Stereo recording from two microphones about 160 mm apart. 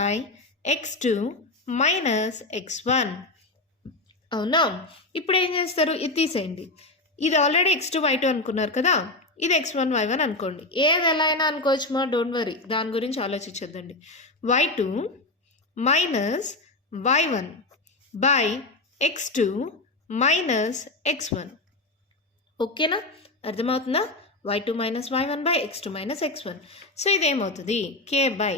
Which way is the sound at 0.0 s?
45° left (ahead or behind).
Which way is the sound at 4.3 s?
30° left (ahead or behind).